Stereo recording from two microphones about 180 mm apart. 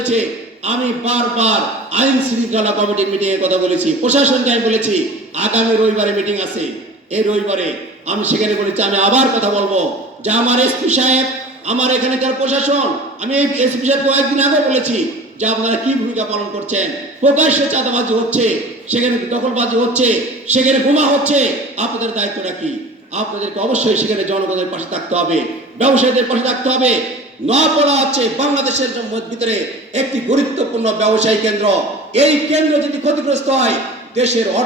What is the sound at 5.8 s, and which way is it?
A man's voice, 40° right (ahead or behind).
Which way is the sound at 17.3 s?
40° right (ahead or behind).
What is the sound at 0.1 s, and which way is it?
A man's voice, 40° right (ahead or behind).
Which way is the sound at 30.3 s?
40° right (ahead or behind).